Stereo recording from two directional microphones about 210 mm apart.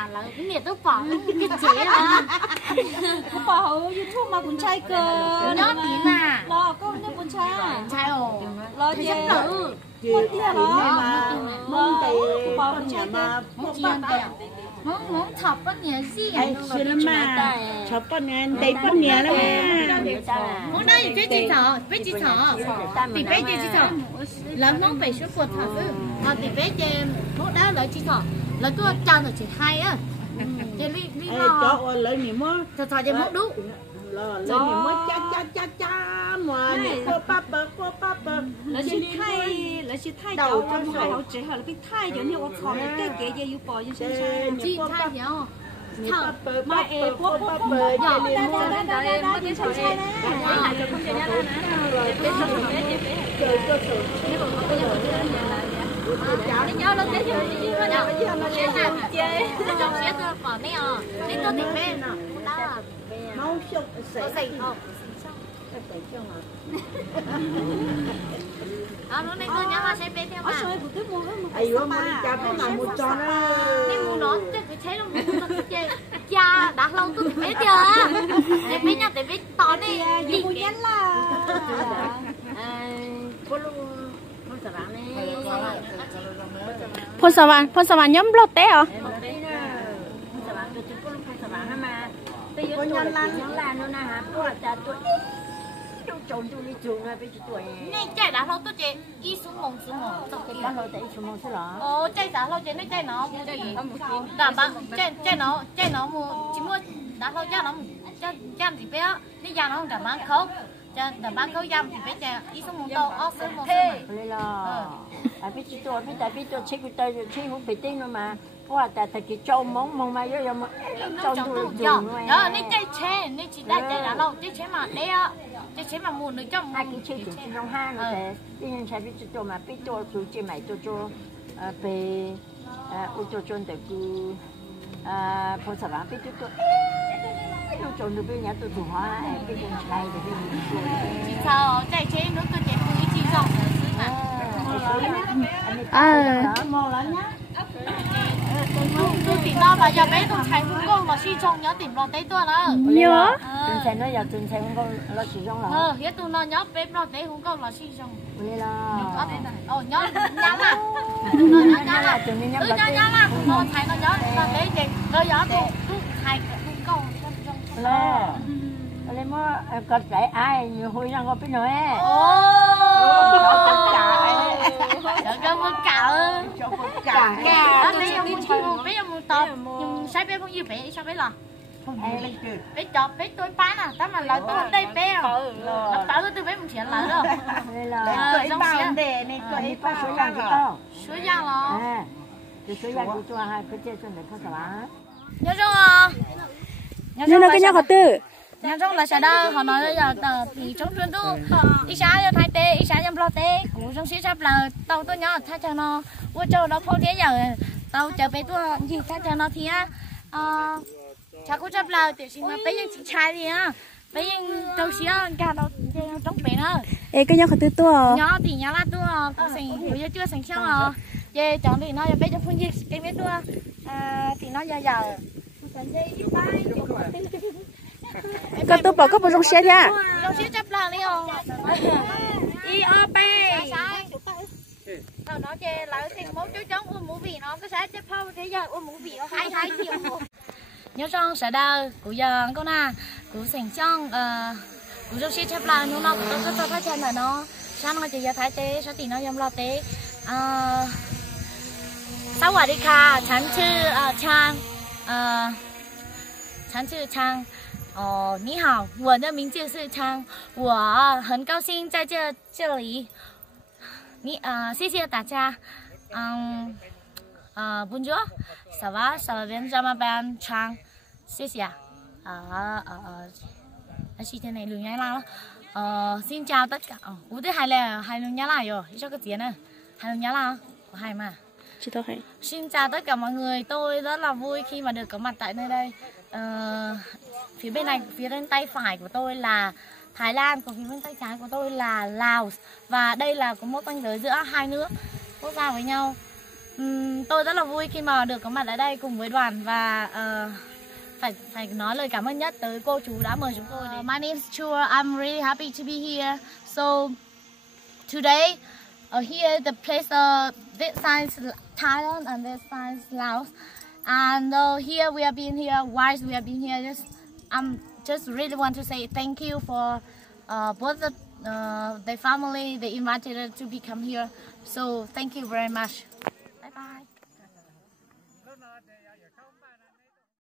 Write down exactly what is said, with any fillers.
là cái miệng tôi bỏ cái chế đó không bỏ YouTube mà cũng trai cơ nó tí mà lo có nên cũng trai trai ồ lo chị con tia đó mà mong cái bỏ cũng trai cơ mong chiên kẹo mong mong chọc con nhẹ gì à xưa lắm mà chọc con nhẹ đấy con nhẹ lắm mong đây phải chỉ thọ phải chỉ thọ thì phải chỉ thọ lớn mong phải số quật thọ à thì phải chỉ mong đã lấy chỉ thọ lấy cái chân là chỉ hai á chỉ li li cho lấy nhiều mớ cho cho chỉ mốt đúng lấy nhiều mớ cha cha cha cha mà cô papa cô papa lấy chỉ thay lấy chỉ thay đầu trong hai hậu chỉ là cái thay giống như ông chọn cái cái gì yêu bỏ như thế này chỉ thay nhau thằng mà em bố bố bố nhỏ đây đây đây đây đây cái chậu này này cho con chơi nhá rồi cái chậu này cái cái cái chậu cái bọn nó bây giờ cháu đi nhớ lên cái gì nó nhớ cái gì nó chơi làm chơi trong xe tôi bỏ mấy à đến tôi tìm bên nào đó là máu sông sậy không à nó này tôi nhớ là sẽ bên theo mà ai mà mua cha cái mà mua cho nó đi mua nó cái chế nó mua nó chơi cha đã lâu tôi biết chưa để biết nha để biết to này gì nhắn là phun sờ vàng phun sờ vàng nhóm lót té à này chạy đã lâu tôi chạy y xuống mông xuống mông đã lâu chạy xuống mông xuống rồi ô chạy đã lâu chạy này chạy nó đã bạn chạy chạy nó chạy nó mua chỉ mua đã lâu chạy nó chạy chạy thì bé đi ra nó không đã bán khâu cha đã bán khâu giam thì bé cha y xuống mông đâu ó xuống mông xuống mà à biết chỉ tôi biết tại biết tôi chơi cái tôi chơi không phải tin đâu mà qua tại tại cái châu mông mông mai rồi mà châu tôi dùng rồi đó nên chơi chơi nên chỉ đã chơi đã lâu chơi chơi mà đấy á chơi chơi mà mua nữa trong hai cái chơi thì trong hai nó thế đi nhân chơi biết chỉ tôi mà biết tôi tôi chơi mày tôi cho về ô tô chôn để cứ phun sả bám biết tôi tôi tôi chôn được bên nhà tôi thủ hóa biết tôi chơi được bên chỉ sao chơi chơi nữa tôi chơi cũng chỉ xong à mò lắm nhá tôi tìm ra mà giờ bé tôi thấy không có là suy trong nhớ tìm lo tới tôi nữa nhớ tuần前nó giờ tuần前không có là suy trong là ờ hiện tôi nó nhớ bé lo tới không có là suy trong đây là ờ nhớ nhớ mà nhớ nhớ là tuần mình nhớ nhớ nhớ mà nó thấy nó nhớ lo tới gì nó nhớ tôi tôi thấy không có trong trong lo lấy mà có phải ai nhiều hồi nào có biết nói Đỡ cho con cạo cho con cạo cái đi đi chơi biết không to nhưng sai bé bao nhiêu bé sao bé là 别找别对班啊，咱们来多对别哦，那打个对别目前来了，对了，对班的，你对班学样了，学样了，哎，就学样就做还可接受的，看什么？nhớ không à? nhớ nó cái nhớ họ tư nhớ không là sao đâu họ nói là giờ thì chống chuyên tu ít sáng cho thay tê ít sáng cho lo tê cũng trong xí sắp là tàu tôi nhớ thay cho nó qua châu nó không thế giờ tàu chờ bé tôi gì thay cho nó thì á cha cũng sắp là tiểu sinh mà béยังchỉ trai đi á béยังtàu xí cả nó trong bé nữa ê cái nhớ họ tư tua nhớ thì nhớ là tua có sinh bây giờ chưa sinh xong rồi về chọn thì nó giờ bé cho phun gì cái bé tua thì nó giờ giờ cái tôi bảo có một dòng xe thế à? Dòng xe chấp là đi không? I O P. Tao nói chơi lại thêm một chú trống uống mũ vị nó cái xe chấp phao thế giờ uống mũ vị nó hai hai triệu. Nhớ trong sẽ đau của giờ con à, của sành trong của dòng xe chấp là nó nó có có có phát chân là nó sao nó chỉ giờ thái tế sao thì nó dòng lo tế. สวัสดีค่ะฉันชื่อชางฉันชื่อชาง哦你好我的名字是ชาง我很高兴在这这里你呃谢谢大家嗯呃 bonjour ça va ça va bien je m'appelle Chang 谢谢啊呃呃是thế này lùi ngay nào ờ xin chào tất cả ủa thế hai là hai lùi nhá lại rồi cho cái tiền này hai lùi nhá nào hai mà xin chào tất cả mọi người, tôi rất là vui khi mà được có mặt tại nơi đây. Uh, phía bên này, phía bên tay phải của tôi là Thái Lan, còn phía bên tay trái của tôi là Lào. Và đây là có một ranh giới giữa hai nước quốc gia với nhau. Um, tôi rất là vui khi mà được có mặt ở đây cùng với đoàn và uh, phải phải nói lời cảm ơn nhất tới cô chú đã mời chúng tôi. Uh, my name is Chua. I'm really happy to be here. So today. Uh, here the place uh, this side is Thailand and this side is Laos, and uh, here we have been here. Why we have been here? Just I'm just really want to say thank you for uh, both the uh, the family. They invited us to become here, so thank you very much. Bye bye.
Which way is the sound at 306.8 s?
Centre (ahead or behind).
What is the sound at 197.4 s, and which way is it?
Speech, 10° left (ahead or behind).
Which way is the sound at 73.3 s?
20° right (ahead or behind).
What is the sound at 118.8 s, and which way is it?
A woman's voice, 10° right (ahead or behind).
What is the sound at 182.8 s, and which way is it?
A woman's voice, 5° left (ahead or behind).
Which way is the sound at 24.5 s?
40° left (ahead or behind).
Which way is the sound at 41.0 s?
25° right (ahead or behind).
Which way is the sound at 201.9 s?
5° right (ahead or behind).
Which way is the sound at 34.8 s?
20° left (ahead or behind).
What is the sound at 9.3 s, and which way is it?
A woman's voice, 15° left (ahead or behind).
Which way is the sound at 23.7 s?
40° left (ahead or behind).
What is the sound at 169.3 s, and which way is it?
A woman's voice, 5° right (ahead or behind).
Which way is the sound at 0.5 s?
10° left (ahead or behind).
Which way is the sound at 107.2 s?
10° left (ahead or behind).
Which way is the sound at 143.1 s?
10° left (ahead or behind).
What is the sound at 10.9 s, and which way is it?
Speech, 20° left (ahead or behind).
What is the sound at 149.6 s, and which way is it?
Speech, 5° left (ahead or behind).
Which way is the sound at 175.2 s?
10° left (ahead or behind).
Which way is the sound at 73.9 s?
10° left (ahead or behind).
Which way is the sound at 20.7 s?
45° left (ahead or behind).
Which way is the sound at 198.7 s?
10° right (ahead or behind).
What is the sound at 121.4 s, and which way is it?
A woman's voice, 10° left (ahead or behind).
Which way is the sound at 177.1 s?
30° left (ahead or behind).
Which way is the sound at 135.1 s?
5° right (ahead or behind).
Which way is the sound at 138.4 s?
5° right (ahead or behind).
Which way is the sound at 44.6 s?
15° left (ahead or behind).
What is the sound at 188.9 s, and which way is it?
A woman's voice, 15° left (ahead or behind).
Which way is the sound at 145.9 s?
15° left (ahead or behind).